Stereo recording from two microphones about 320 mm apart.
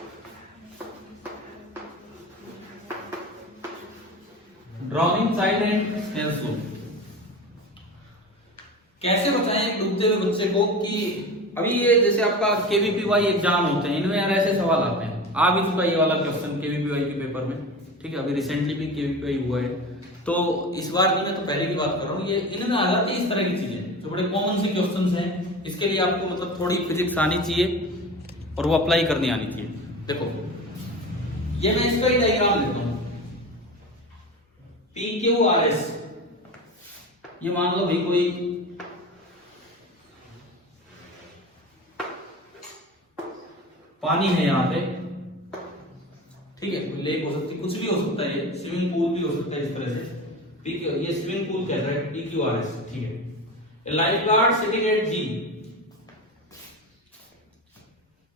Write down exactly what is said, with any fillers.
Drowning child and Snell's. कैसे बचाएं डूबते हुए बच्चे को कि अभी ये जैसे आपका केवीपीवाई एग्जाम होते हैं, इनमें यार ऐसे सवाल आते हैं। आ भी चुका ये वाला क्वेश्चन केवीपीवाई के पेपर में, ठीक है, अभी रिसेंटली भी केवीपीवाई हुआ है, तो इस बार नहीं, मैं तो पहले की बात कर रहा हूँ। ये इनमें आ जाती है इस तरह की चीजें जो बड़े कॉमन से क्वेश्चंस हैं। इसके लिए आपको मतलब थोड़ी फिजिक्स आनी चाहिए और वो अप्लाई करनी आनी चाहिए। देखो ये मैं इसका ही डायग्राम लेता हूँ, पी क्यू आर एस। ये मान लो भाई कोई पानी है यहाँ पे, ठीक है, कोई लेक हो सकती, कुछ भी हो सकता है, ये स्विमिंग पूल भी हो सकता है इस तरह से। पी क्यू, ये स्विमिंग पूल कहता है पी क्यू आर एस, ठीक है। Life guard sitting at ji,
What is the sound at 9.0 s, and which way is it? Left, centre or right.
A man's voice, centre.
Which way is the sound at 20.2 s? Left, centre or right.
Centre.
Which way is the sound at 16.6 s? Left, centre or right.
Centre.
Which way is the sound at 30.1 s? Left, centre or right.
Centre.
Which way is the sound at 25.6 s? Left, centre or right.
Centre.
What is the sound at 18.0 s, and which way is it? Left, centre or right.
A man's voice, centre.